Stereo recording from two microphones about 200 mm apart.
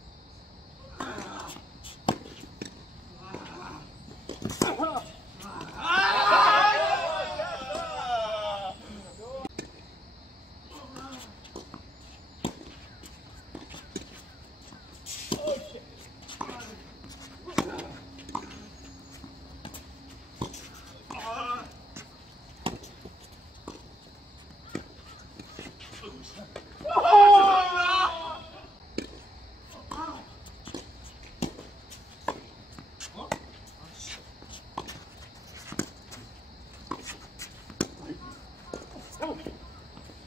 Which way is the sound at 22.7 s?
25° right (ahead or behind).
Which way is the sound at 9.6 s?
50° right (ahead or behind).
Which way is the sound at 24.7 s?
Centre (ahead or behind).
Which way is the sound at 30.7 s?
25° left (ahead or behind).